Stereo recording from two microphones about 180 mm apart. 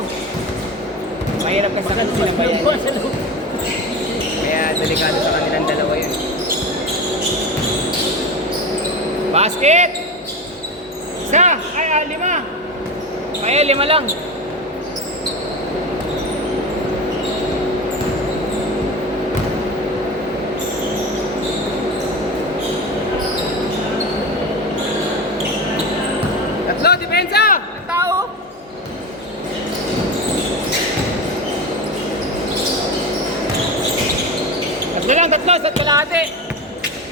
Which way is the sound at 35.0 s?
40° right (ahead or behind).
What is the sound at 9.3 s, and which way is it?
Speech, 40° right (ahead or behind).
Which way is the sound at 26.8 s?
65° left (ahead or behind).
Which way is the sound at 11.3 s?
40° right (ahead or behind).